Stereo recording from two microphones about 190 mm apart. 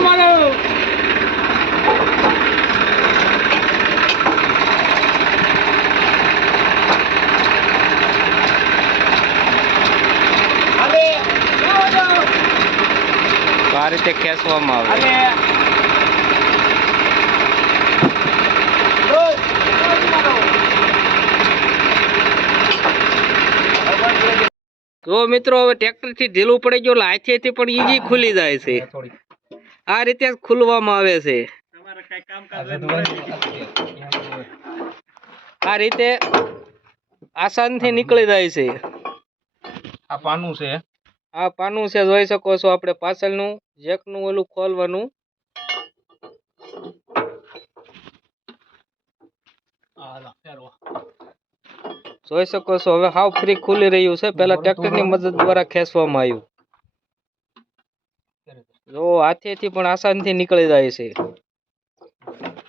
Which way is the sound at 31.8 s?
70° left (ahead or behind).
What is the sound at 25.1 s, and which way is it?
Speech, centre (ahead or behind).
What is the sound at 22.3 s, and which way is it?
Jackhammer, 65° left (ahead or behind).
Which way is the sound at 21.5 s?
65° left (ahead or behind).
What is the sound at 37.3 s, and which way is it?
Speech, centre (ahead or behind).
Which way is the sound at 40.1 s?
Centre (ahead or behind).